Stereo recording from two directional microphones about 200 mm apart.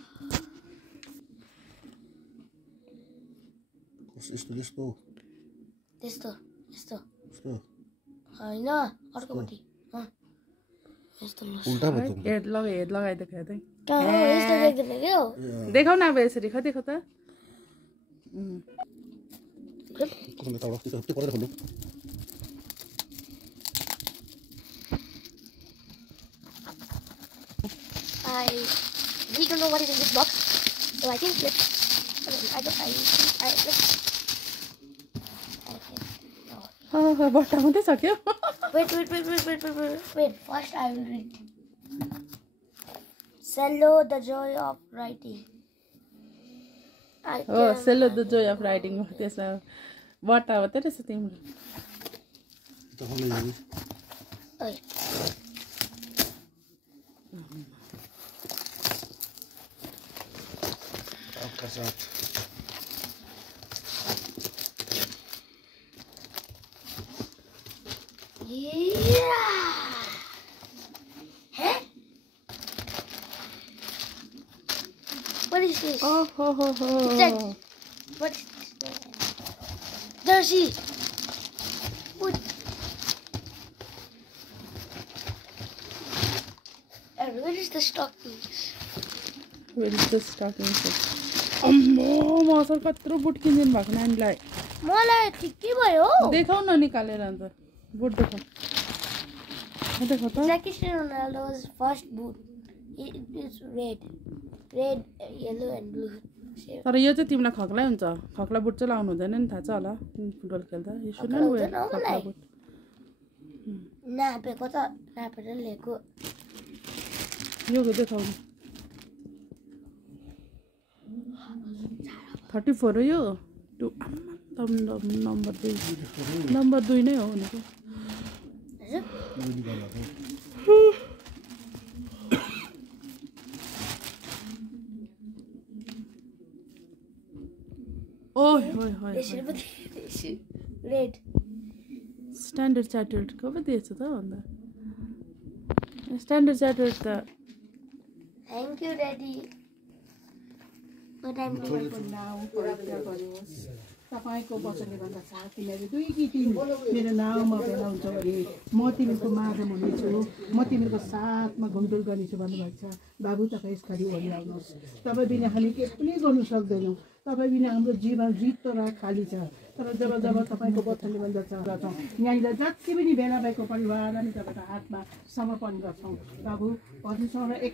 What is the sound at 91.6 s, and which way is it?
Speech, 30° right (ahead or behind).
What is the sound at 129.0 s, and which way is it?
Speech, 15° right (ahead or behind).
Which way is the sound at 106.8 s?
25° right (ahead or behind).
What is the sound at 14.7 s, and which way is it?
Speech, 30° left (ahead or behind).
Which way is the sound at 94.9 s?
Centre (ahead or behind).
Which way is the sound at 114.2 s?
Centre (ahead or behind).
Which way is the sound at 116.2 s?
30° right (ahead or behind).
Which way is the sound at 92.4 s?
20° right (ahead or behind).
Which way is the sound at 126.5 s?
25° right (ahead or behind).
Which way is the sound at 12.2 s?
Centre (ahead or behind).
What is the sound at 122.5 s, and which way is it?
A woman's voice, 15° right (ahead or behind).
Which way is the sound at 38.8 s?
10° left (ahead or behind).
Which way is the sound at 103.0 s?
Centre (ahead or behind).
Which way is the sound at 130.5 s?
15° right (ahead or behind).